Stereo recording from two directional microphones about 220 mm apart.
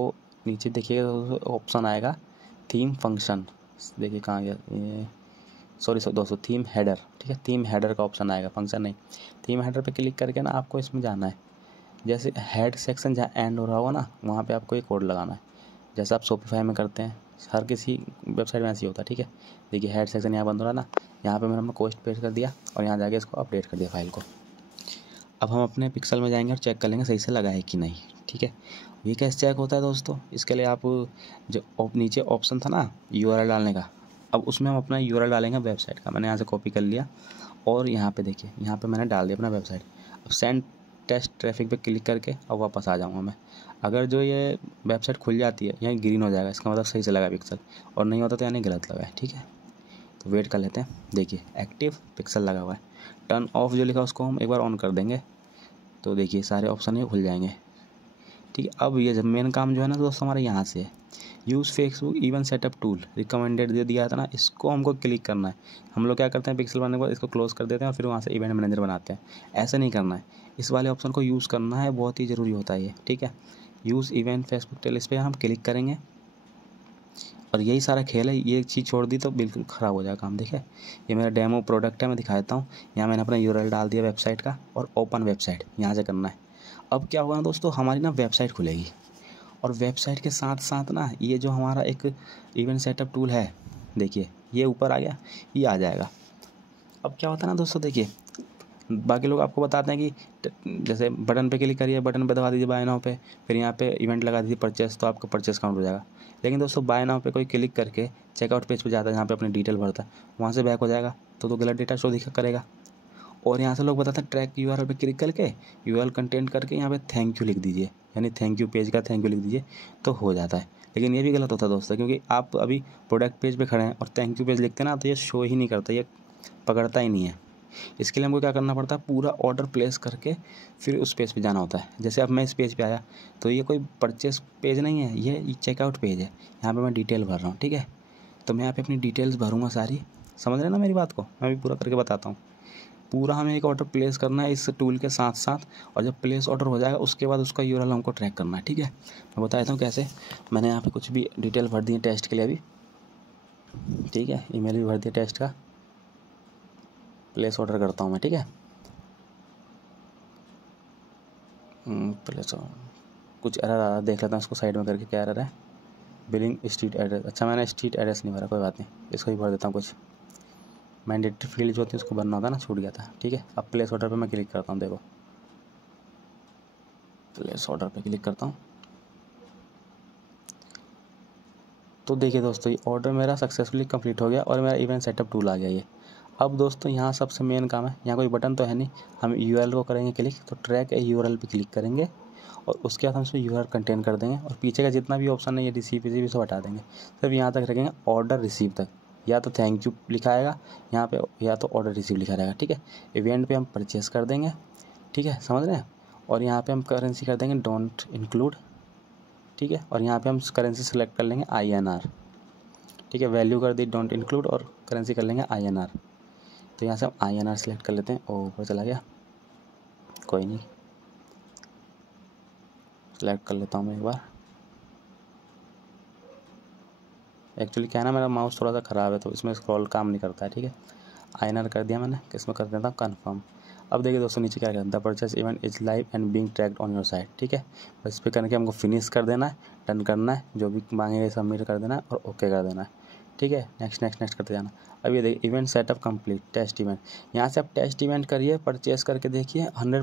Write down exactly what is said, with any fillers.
तो नीचे देखिएगा तो ऑप्शन आएगा थीम फंक्शन, देखिए कहाँ गया ये, सॉरी सॉरी दोस्तों थीम हेडर, ठीक है, थीम हेडर का ऑप्शन आएगा, फंक्शन नहीं। थीम हेडर पे क्लिक करके ना आपको इसमें जाना है, जैसे हेड सेक्शन जहाँ एंड हो रहा होगा ना वहाँ पे आपको एक कोड लगाना है, जैसे आप शॉपिफाई में करते हैं, हर किसी वेबसाइट में ऐसे ही होता है, ठीक है। देखिए हेड सेक्शन यहाँ बंद हो रहा है ना, यहाँ पे मैंने अपना कोस्ट पेस्ट कर दिया और यहाँ जाके इसको अपडेट कर दिया फाइल को। अब हम अपने पिक्सल में जाएंगे और चेक कर लेंगे सही से लगा है कि नहीं, ठीक है। ये कैसे चेक होता है दोस्तों, इसके लिए आप जो नीचे ऑप्शन था ना यू आर एल डालने का, अब उसमें हम अपना यू आर एल डालेंगे वेबसाइट का। मैंने यहाँ से कॉपी कर लिया और यहाँ पे देखिए यहाँ पे मैंने डाल दिया अपना वेबसाइट। अब सेंड टेस्ट ट्रैफिक पे क्लिक करके अब वापस आ जाऊँगा मैं। अगर जो ये वेबसाइट खुल जाती है यहाँ ग्रीन हो जाएगा, इसका मतलब सही से लगा पिक्सल, और नहीं होता तो यानी गलत लगा है, ठीक है। तो वेट कर लेते हैं, देखिए एक्टिव पिक्सल लगा हुआ है। टर्न ऑफ जो लिखा उसको हम एक बार ऑन कर देंगे तो देखिए सारे ऑप्शन ये खुल जाएंगे, ठीक है। अब ये जब मेन काम जो है ना दोस्तों हमारे यहाँ से है, use Facebook even setup tool recommended जो दिया था ना, इसको हमको क्लिक करना है। हम लोग क्या करते हैं पिक्सल बनाने के बाद इसको क्लोज कर देते हैं और फिर वहाँ से इवेंट मैनेजर बनाते हैं, ऐसा नहीं करना है। इस वाले ऑप्शन को यूज़ करना है, बहुत ही ज़रूरी होता है ये, ठीक है। यूज़ इवेंट फेसबुक टेल, इस पर हम क्लिक करेंगे और यही सारा खेल है। ये चीज़ छोड़ दी तो बिल्कुल ख़राब हो जाएगा काम। देखिए ये मेरा डेमो प्रोडक्ट है, मैं दिखा देता हूँ। यहाँ मैंने अपना यूआरएल डाल दिया वेबसाइट का और ओपन वेबसाइट यहाँ से करना है। अब क्या होगा ना दोस्तों, हमारी ना वेबसाइट खुलेगी और वेबसाइट के साथ साथ ना ये जो हमारा एक इवेंट सेटअप टूल है, देखिए ये ऊपर आ गया, ये आ जाएगा। अब क्या होता है ना दोस्तों, देखिए बाकी लोग आपको बताते हैं कि जैसे बटन पे क्लिक करिए, बटन पे दबा दीजिए बाय नाउ पे, फिर यहाँ पे इवेंट लगा दीजिए परचेस, तो आपका परचेस काउंट हो जाएगा। लेकिन दोस्तों बाय नाउ पे कोई क्लिक करके चेकआउट पेज पे जाता है, जहाँ पे अपनी डिटेल भरता है, वहाँ से बैक हो जाएगा तो तो गलत डेटा शो दिखा करेगा। और यहाँ से लोग बताते हैं ट्रैक यूआरएल पे क्लिक करके यूआरएल कंटेंट करके यहाँ पे थैंक यू लिख दीजिए, यानी थैंक यू पेज का थैंक यू लिख दीजिए तो हो जाता है। लेकिन ये भी गलत होता है दोस्तों, क्योंकि आप अभी प्रोडक्ट पेज पे खड़े हैं और थैंक यू पेज लिखते हैं ना, तो ये शो ही नहीं करता, ये पकड़ता ही नहीं है। इसके लिए हमको क्या करना पड़ता है, पूरा ऑर्डर प्लेस करके फिर उस पेज पे जाना होता है। जैसे अब मैं इस पेज पे आया तो ये कोई परचेस पेज नहीं है, ये चेकआउट पेज है। यहाँ पे मैं डिटेल भर रहा हूँ, ठीक है। तो मैं यहाँ पे अपनी डिटेल्स भरूँगा सारी, समझ रहे हैं ना मेरी बात को, मैं भी पूरा करके बताता हूँ। पूरा हमें एक ऑर्डर प्लेस करना है इस टूल के साथ साथ, और जब प्लेस ऑर्डर हो जाएगा उसके बाद उसका यूआरएल हमको ट्रैक करना है, ठीक है। मैं बता देता हूँ कैसे। मैंने यहाँ पे कुछ भी डिटेल भर दी है टेस्ट के लिए अभी, ठीक है। ईमेल भी भर दिया टेस्ट का, प्लेस ऑर्डर करता हूँ मैं, ठीक है। प्लेस कुछ एरर देख लेता हूँ उसको साइड में करके, क्या एरर है। बिलिंग स्ट्रीट एड्रेस, अच्छा मैंने स्ट्रीट एड्रेस नहीं भरा, कोई बात नहीं, इसको ही भर देता हूँ। कुछ मैंडेटरी फील्ड जो होती है उसको भरना होता है ना, छूट गया था, ठीक है। अब प्लेस ऑर्डर पे मैं क्लिक करता हूँ, देखो प्लेस ऑर्डर पे क्लिक करता हूँ तो देखिए दोस्तों ये ऑर्डर मेरा सक्सेसफुली कंप्लीट हो गया और मेरा इवेंट सेटअप टूल आ गया ये। अब दोस्तों यहाँ सबसे मेन काम है, यहाँ कोई बटन तो है नहीं, हम यूआरएल को करेंगे क्लिक, तो ट्रैक यूआरएल पे क्लिक करेंगे और उसके बाद हम इसमें यूआरएल कंटेंट कर देंगे और पीछे का जितना भी ऑप्शन है ये रिसीव रिसीव सब हटा देंगे, सिर्फ यहाँ तक रखेंगे ऑर्डर रिसीव तक। या तो थैंक यू लिखा आएगा यहाँ पे, या तो ऑर्डर रिसीव लिखा रहेगा, ठीक है। इवेंट पे हम परचेस कर देंगे, ठीक है, समझ रहे हैं। और यहाँ पे हम करेंसी कर देंगे डोंट इंक्लूड, ठीक है। और यहाँ पे हम करेंसी सेलेक्ट कर लेंगे आई एन आर, ठीक है। वैल्यू कर दी डोंट इंक्लूड और करेंसी कर लेंगे आई एन आर। तो यहाँ से हम आई एन आर सेलेक्ट कर लेते हैं। ओ ऊपर चला गया, कोई नहीं, सेलेक्ट कर लेता हूँ मैं एक बार। एक्चुअली क्या है ना, मेरा माउस थोड़ा सा ख़राब है तो इसमें स्क्रॉल काम नहीं करता है, ठीक है। आई एन आर कर दिया मैंने, इसमें कर देता हूँ कन्फर्म। अब देखिए दोस्तों नीचे क्या कहता है, the purchase event is live and being tracked on your site, ठीक है। बस इस पर करके हमको फिनिश कर देना है, डन करना है, जो भी मांगेंगे सबमिट कर देना है और ओके कर देना है, ठीक है। नेक्स्ट नेक्स्ट नेक्स्ट करते जाना। अब ये देखिए event setup complete test event, यहाँ से आप टेस्ट इवेंट करिए, परचेस करके देखिए, हंड्रेड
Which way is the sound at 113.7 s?
15° right (ahead or behind).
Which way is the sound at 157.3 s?
15° right (ahead or behind).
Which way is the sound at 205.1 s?
15° right (ahead or behind).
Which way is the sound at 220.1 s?
15° right (ahead or behind).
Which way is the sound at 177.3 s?
15° right (ahead or behind).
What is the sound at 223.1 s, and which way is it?
Speech, 15° right (ahead or behind).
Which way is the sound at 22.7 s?
15° right (ahead or behind).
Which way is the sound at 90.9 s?
15° right (ahead or behind).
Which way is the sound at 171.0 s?
15° right (ahead or behind).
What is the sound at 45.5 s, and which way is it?
Speech, 15° right (ahead or behind).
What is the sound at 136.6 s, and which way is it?
Speech, 15° right (ahead or behind).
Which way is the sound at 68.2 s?
15° right (ahead or behind).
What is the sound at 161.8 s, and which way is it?
Speech, 5° right (ahead or behind).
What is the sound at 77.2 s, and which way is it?
Speech, 15° right (ahead or behind).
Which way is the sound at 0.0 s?
15° right (ahead or behind).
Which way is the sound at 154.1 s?
15° right (ahead or behind).